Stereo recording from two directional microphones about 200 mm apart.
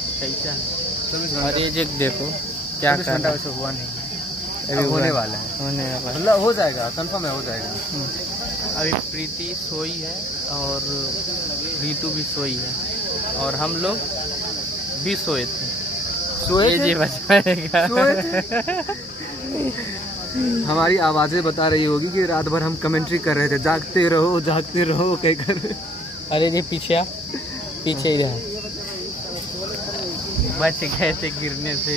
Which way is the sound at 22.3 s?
10° left (ahead or behind).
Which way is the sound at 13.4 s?
5° left (ahead or behind).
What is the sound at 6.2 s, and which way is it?
Speech, 15° left (ahead or behind).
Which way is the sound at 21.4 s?
25° left (ahead or behind).